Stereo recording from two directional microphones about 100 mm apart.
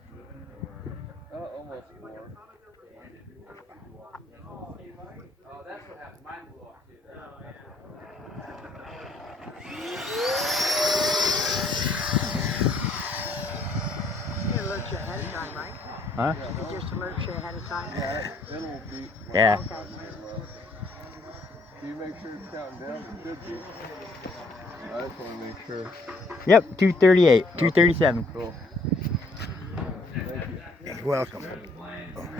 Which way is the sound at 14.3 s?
30° left (ahead or behind).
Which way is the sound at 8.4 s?
Centre (ahead or behind).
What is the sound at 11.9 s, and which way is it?
Vehicle, 10° right (ahead or behind).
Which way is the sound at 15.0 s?
20° right (ahead or behind).